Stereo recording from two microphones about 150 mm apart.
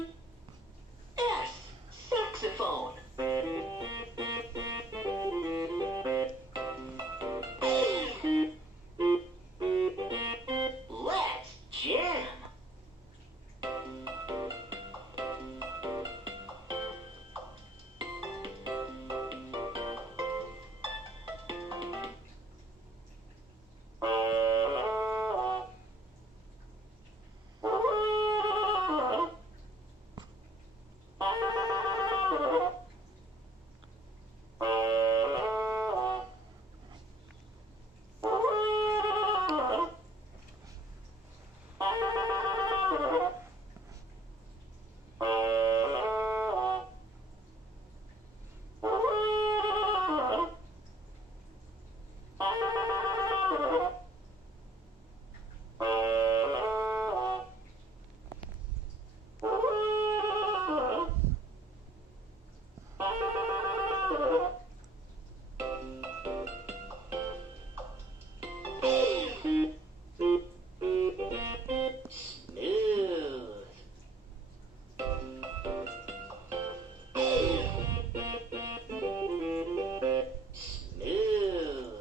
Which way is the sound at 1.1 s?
30° right (ahead or behind).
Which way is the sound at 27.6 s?
25° right (ahead or behind).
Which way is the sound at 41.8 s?
25° right (ahead or behind).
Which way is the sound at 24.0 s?
30° right (ahead or behind).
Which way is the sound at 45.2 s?
25° right (ahead or behind).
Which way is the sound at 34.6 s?
25° right (ahead or behind).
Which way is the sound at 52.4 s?
25° right (ahead or behind).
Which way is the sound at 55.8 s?
25° right (ahead or behind).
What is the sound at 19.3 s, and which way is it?
Music, 25° right (ahead or behind).